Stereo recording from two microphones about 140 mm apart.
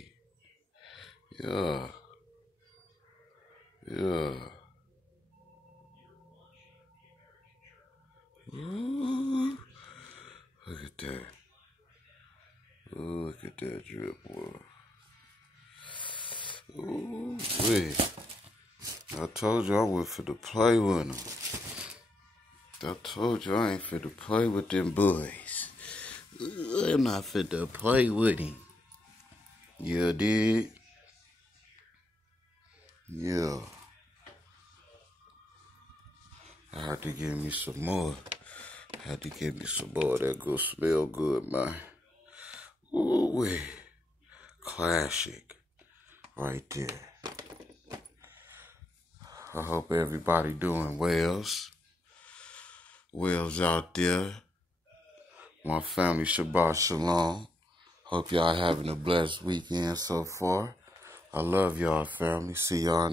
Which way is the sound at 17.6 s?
Centre (ahead or behind).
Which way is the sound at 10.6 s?
35° left (ahead or behind).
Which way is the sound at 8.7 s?
40° left (ahead or behind).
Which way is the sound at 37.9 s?
5° left (ahead or behind).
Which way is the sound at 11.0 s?
45° left (ahead or behind).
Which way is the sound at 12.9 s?
45° left (ahead or behind).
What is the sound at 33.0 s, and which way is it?
Speech, 20° right (ahead or behind).